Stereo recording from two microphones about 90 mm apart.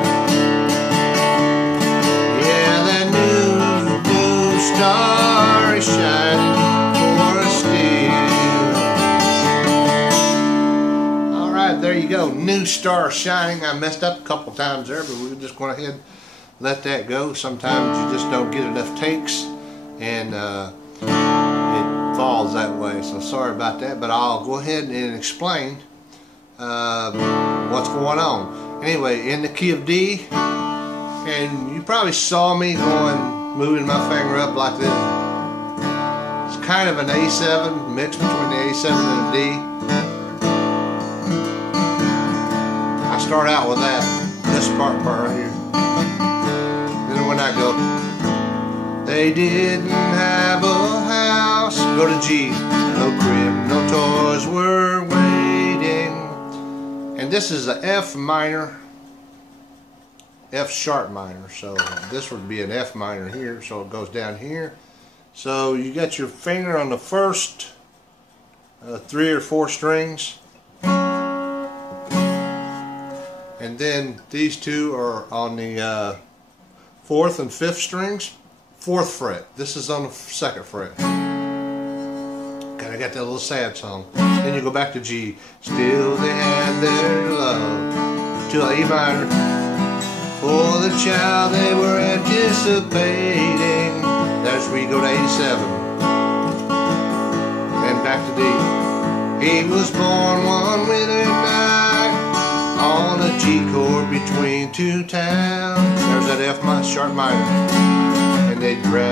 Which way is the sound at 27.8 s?
5° left (ahead or behind).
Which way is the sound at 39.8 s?
35° left (ahead or behind).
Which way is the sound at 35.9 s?
40° left (ahead or behind).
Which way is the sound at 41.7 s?
35° left (ahead or behind).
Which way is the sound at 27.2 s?
15° left (ahead or behind).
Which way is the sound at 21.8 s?
15° left (ahead or behind).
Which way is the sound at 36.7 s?
10° left (ahead or behind).